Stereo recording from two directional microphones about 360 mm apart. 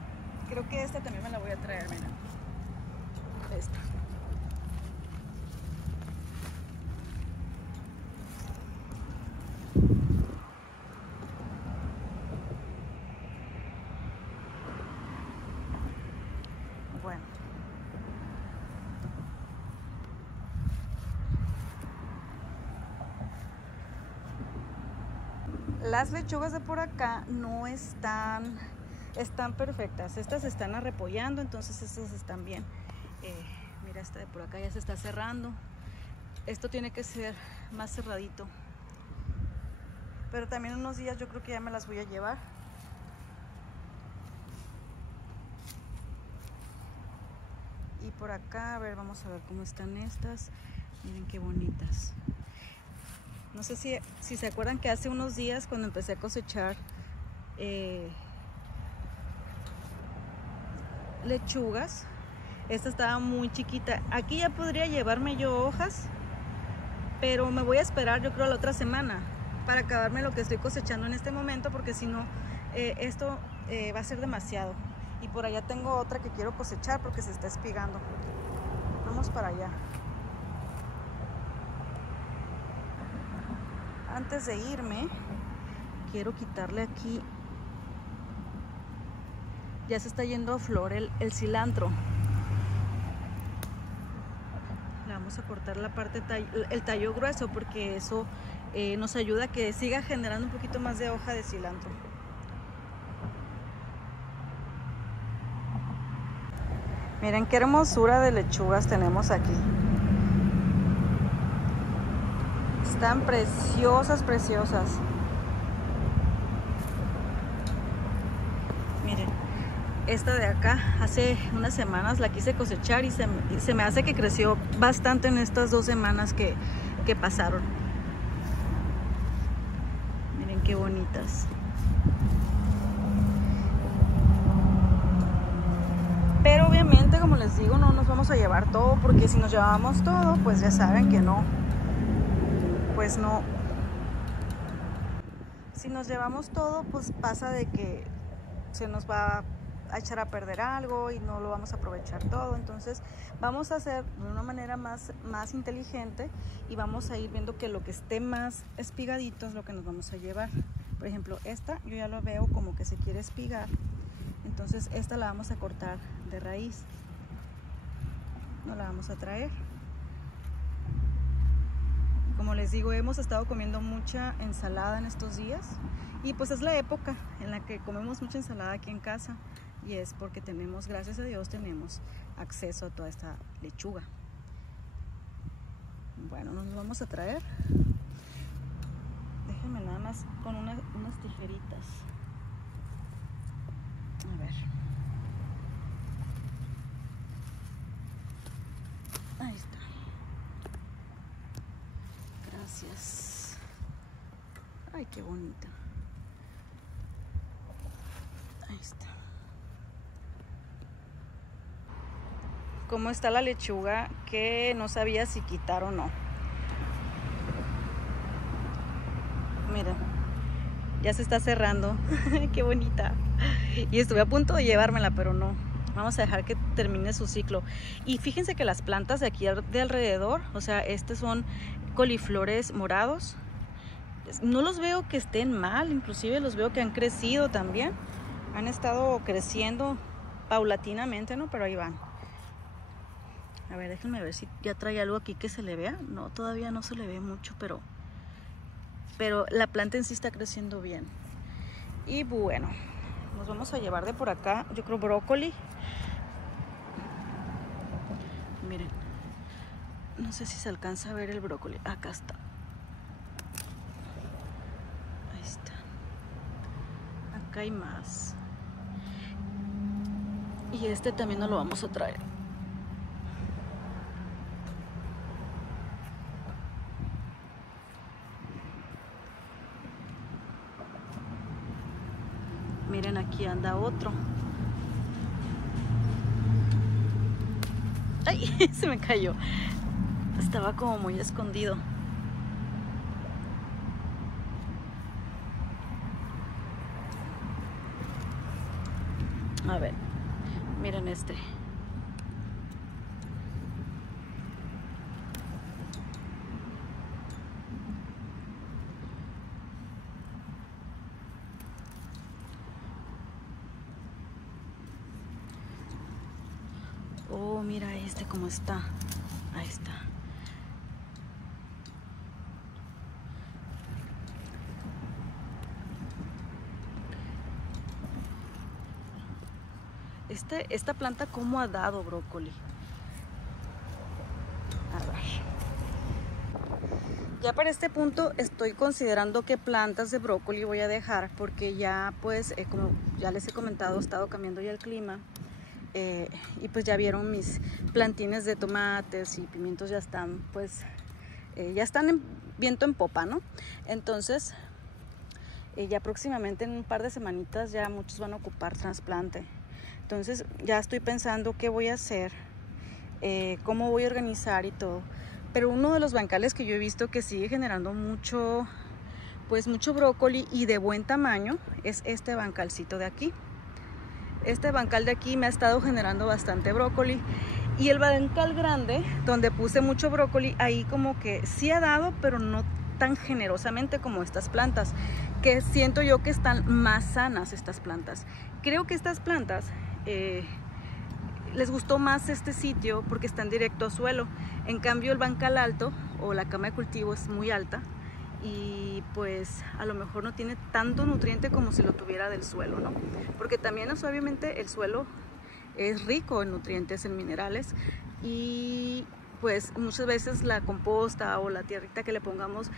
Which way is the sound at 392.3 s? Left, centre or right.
Left.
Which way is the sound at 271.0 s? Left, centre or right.
Centre.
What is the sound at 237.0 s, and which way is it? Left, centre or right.
Speech, centre.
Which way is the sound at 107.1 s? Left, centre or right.
Centre.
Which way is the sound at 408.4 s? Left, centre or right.
Left.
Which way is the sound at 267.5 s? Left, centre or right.
Centre.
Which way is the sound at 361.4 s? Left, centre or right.
Centre.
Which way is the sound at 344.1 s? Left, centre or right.
Centre.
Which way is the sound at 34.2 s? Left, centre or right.
Centre.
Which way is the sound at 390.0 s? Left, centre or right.
Centre.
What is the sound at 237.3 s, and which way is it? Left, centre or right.
A woman's voice, centre.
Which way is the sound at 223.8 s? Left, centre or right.
Centre.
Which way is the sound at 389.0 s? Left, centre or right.
Centre.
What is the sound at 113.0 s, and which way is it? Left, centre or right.
Speech, centre.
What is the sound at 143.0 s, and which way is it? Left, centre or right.
Speech, centre.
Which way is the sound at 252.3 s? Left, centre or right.
Centre.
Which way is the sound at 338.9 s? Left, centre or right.
Left.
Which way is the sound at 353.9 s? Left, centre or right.
Left.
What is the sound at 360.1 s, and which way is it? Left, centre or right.
Speech, left.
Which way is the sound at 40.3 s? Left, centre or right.
Centre.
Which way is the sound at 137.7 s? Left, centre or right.
Centre.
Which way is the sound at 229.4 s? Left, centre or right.
Centre.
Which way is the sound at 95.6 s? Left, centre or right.
Centre.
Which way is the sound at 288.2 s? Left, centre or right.
Centre.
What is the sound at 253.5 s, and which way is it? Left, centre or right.
Speech, centre.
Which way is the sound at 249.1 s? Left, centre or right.
Centre.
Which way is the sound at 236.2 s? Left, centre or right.
Centre.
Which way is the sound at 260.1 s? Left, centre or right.
Centre.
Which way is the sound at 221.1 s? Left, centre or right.
Centre.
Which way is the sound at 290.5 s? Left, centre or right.
Centre.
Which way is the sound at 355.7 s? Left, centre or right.
Centre.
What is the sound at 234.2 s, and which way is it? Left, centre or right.
A woman's voice, centre.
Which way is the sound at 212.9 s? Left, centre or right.
Centre.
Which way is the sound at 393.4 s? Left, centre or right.
Centre.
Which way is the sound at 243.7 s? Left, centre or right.
Centre.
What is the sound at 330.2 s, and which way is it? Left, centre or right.
Speech, centre.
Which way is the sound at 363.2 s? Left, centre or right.
Centre.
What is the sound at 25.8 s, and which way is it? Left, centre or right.
A woman's voice, centre.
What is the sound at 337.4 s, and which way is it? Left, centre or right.
Speech, centre.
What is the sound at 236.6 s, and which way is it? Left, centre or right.
A woman's voice, centre.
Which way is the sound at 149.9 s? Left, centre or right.
Centre.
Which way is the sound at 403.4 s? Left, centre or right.
Centre.